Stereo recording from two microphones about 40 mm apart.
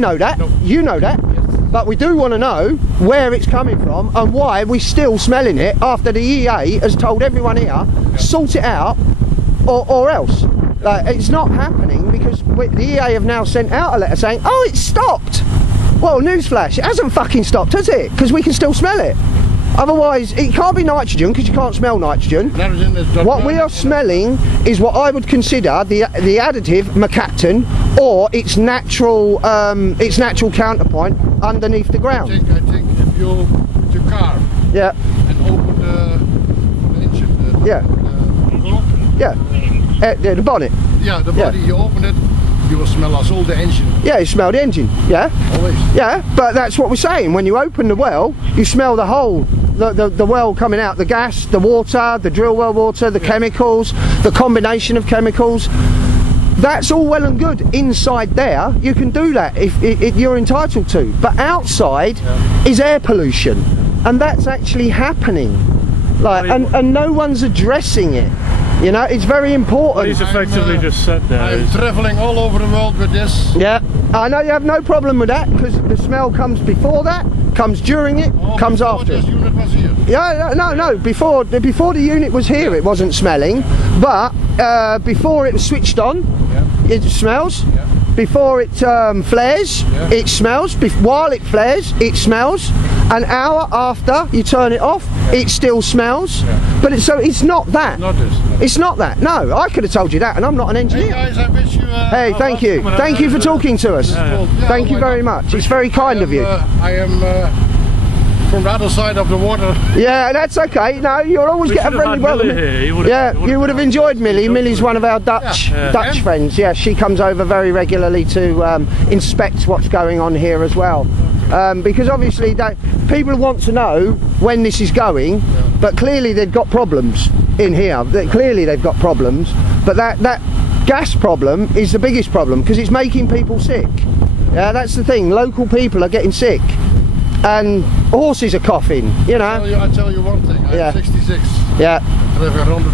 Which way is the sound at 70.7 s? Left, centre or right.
Left.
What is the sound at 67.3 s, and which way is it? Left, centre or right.
Speech, centre.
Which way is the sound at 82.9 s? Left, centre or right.
Centre.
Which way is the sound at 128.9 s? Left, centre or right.
Right.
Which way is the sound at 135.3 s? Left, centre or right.
Centre.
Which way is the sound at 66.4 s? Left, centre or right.
Left.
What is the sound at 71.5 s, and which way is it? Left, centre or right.
Speech, centre.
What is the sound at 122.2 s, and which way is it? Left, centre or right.
Speech, centre.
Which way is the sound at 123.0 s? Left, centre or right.
Centre.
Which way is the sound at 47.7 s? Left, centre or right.
Centre.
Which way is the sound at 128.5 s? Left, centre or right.
Right.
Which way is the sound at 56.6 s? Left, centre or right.
Centre.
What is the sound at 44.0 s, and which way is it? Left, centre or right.
Speech, centre.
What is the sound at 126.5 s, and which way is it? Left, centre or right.
Speech, right.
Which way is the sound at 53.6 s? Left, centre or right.
Right.